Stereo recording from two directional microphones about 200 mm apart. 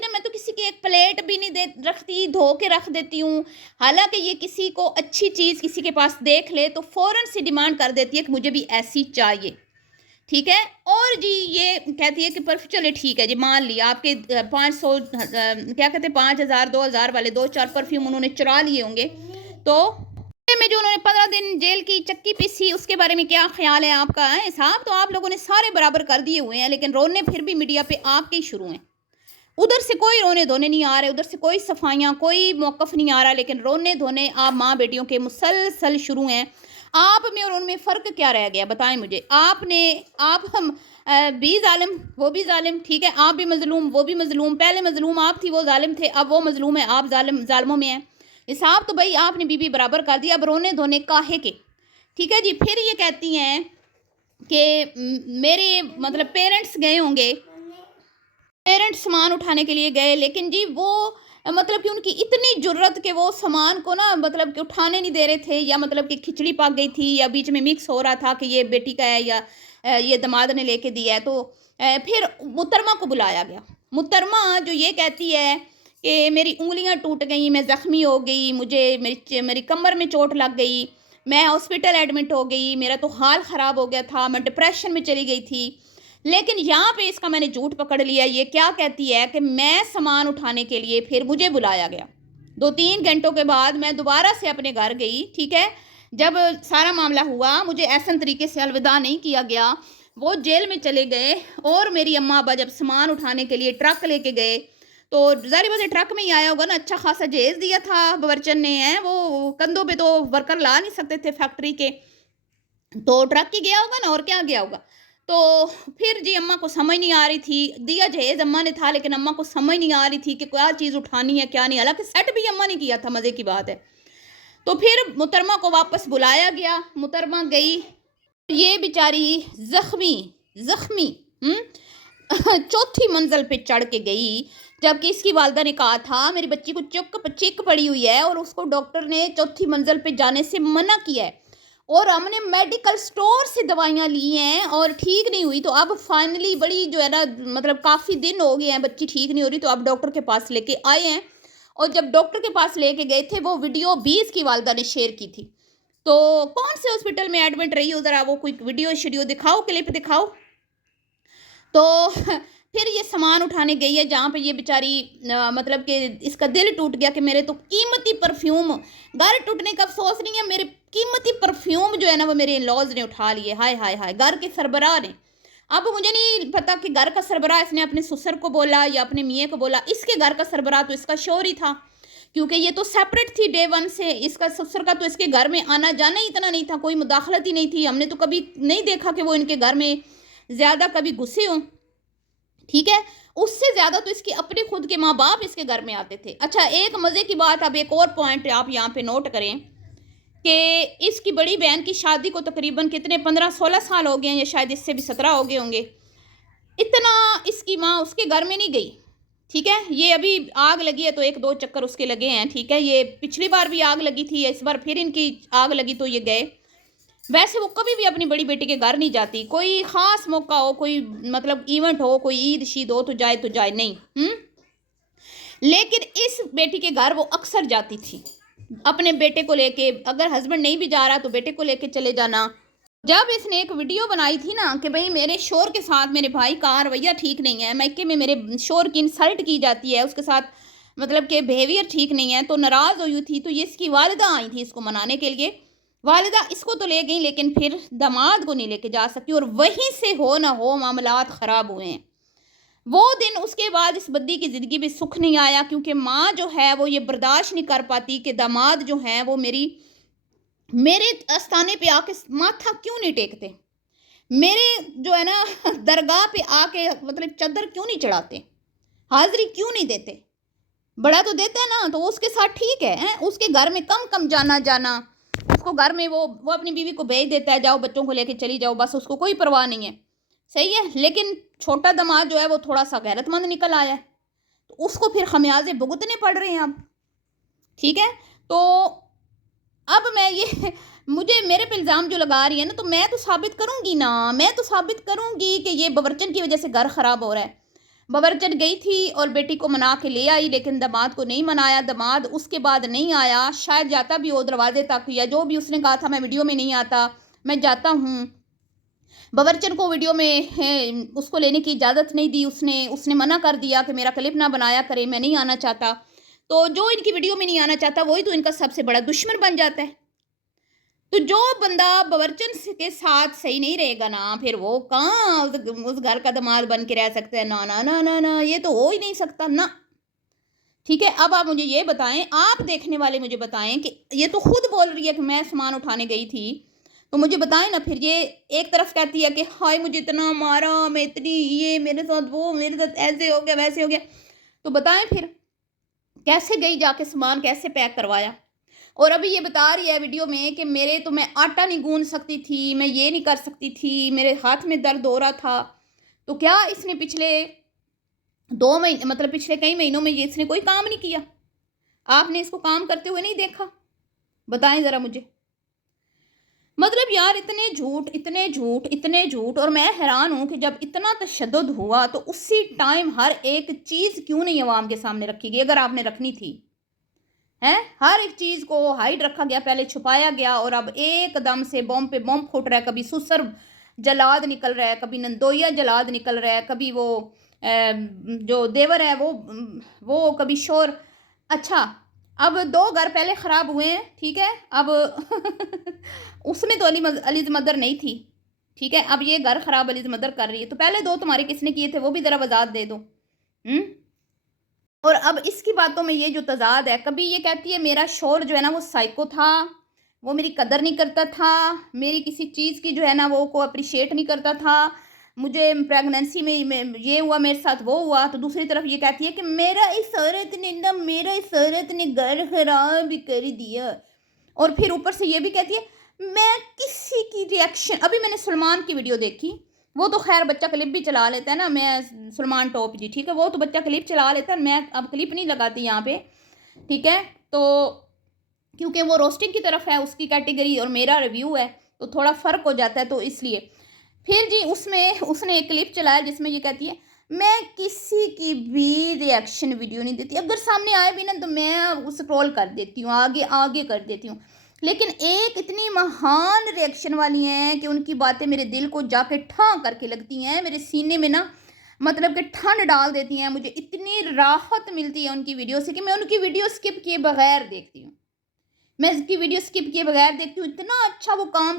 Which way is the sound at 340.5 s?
30° right (ahead or behind).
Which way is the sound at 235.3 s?
35° right (ahead or behind).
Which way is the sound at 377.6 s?
15° right (ahead or behind).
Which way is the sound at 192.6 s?
25° right (ahead or behind).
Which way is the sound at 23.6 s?
35° right (ahead or behind).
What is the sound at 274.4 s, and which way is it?
Speech, 10° left (ahead or behind).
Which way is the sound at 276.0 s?
20° right (ahead or behind).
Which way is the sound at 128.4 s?
25° right (ahead or behind).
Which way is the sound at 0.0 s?
30° right (ahead or behind).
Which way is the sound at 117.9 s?
30° right (ahead or behind).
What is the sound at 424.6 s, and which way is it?
A child's voice, 20° right (ahead or behind).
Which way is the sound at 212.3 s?
25° right (ahead or behind).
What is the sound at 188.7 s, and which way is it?
A woman's voice, 25° right (ahead or behind).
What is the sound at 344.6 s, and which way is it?
A woman's voice, 25° right (ahead or behind).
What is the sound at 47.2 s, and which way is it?
A woman's voice, 30° right (ahead or behind).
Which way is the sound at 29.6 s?
30° right (ahead or behind).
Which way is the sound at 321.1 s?
30° right (ahead or behind).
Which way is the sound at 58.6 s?
30° right (ahead or behind).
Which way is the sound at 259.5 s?
25° right (ahead or behind).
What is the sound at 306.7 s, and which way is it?
A woman's voice, 20° right (ahead or behind).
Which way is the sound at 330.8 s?
25° right (ahead or behind).